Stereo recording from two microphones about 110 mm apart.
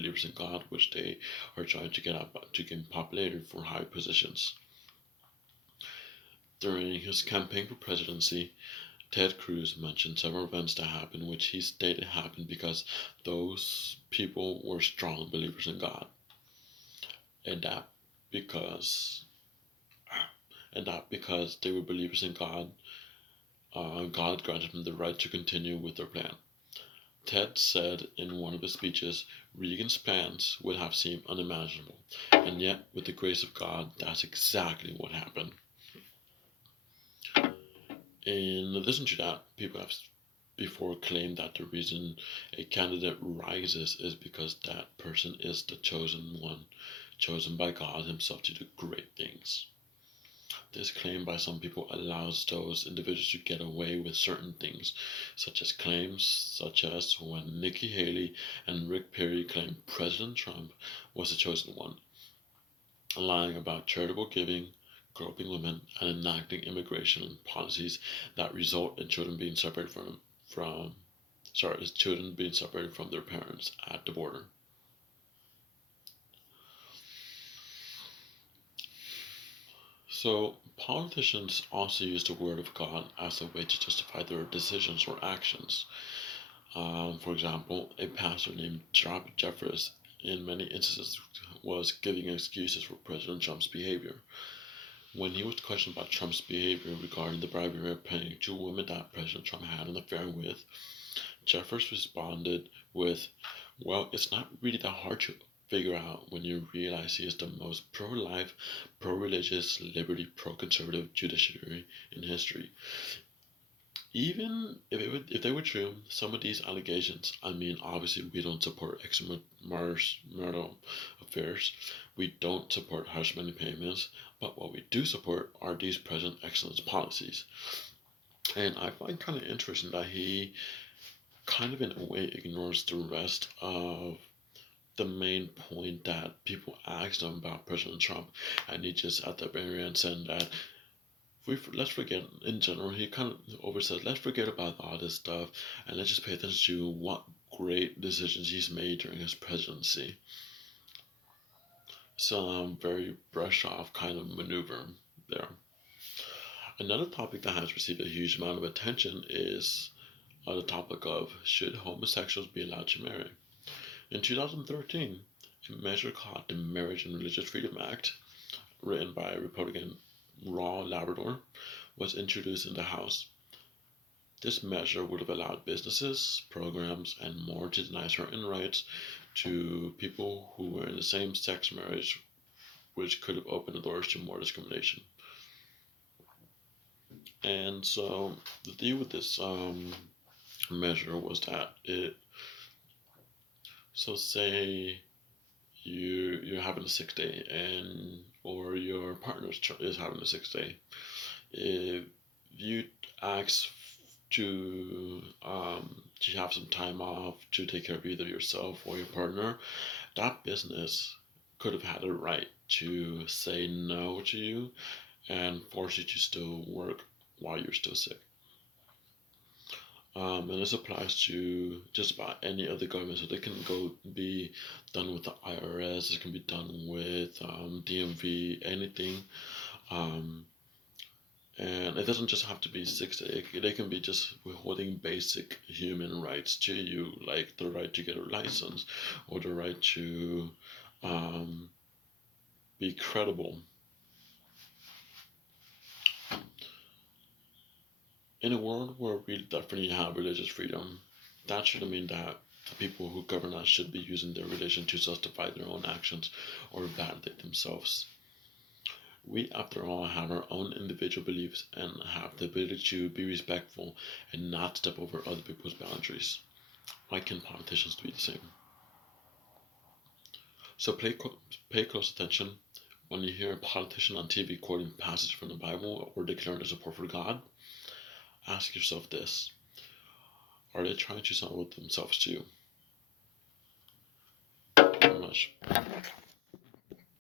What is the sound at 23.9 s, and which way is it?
Speech, 35° right (ahead or behind).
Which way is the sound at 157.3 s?
30° right (ahead or behind).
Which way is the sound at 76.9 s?
40° right (ahead or behind).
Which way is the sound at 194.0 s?
40° right (ahead or behind).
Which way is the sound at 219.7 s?
30° right (ahead or behind).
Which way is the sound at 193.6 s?
35° right (ahead or behind).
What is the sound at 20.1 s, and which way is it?
Hiccup, 30° right (ahead or behind).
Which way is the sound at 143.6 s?
35° right (ahead or behind).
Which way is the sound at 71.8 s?
40° right (ahead or behind).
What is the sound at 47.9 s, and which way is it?
Speech, 40° right (ahead or behind).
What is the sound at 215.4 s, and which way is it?
Speech, 35° right (ahead or behind).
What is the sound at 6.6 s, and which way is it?
Speech, 35° right (ahead or behind).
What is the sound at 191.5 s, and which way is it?
Burping, 35° right (ahead or behind).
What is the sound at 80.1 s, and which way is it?
Speech, 40° right (ahead or behind).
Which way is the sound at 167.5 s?
35° right (ahead or behind).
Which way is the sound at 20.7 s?
35° right (ahead or behind).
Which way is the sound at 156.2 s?
35° right (ahead or behind).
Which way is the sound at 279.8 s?
35° right (ahead or behind).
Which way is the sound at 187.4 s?
30° right (ahead or behind).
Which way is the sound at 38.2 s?
35° right (ahead or behind).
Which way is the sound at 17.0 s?
40° right (ahead or behind).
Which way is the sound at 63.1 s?
35° right (ahead or behind).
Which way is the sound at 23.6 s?
35° right (ahead or behind).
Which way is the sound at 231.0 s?
30° right (ahead or behind).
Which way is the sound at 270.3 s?
35° right (ahead or behind).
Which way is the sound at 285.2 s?
40° right (ahead or behind).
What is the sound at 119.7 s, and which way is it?
Speech, 35° right (ahead or behind).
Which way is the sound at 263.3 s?
35° right (ahead or behind).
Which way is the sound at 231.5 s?
30° right (ahead or behind).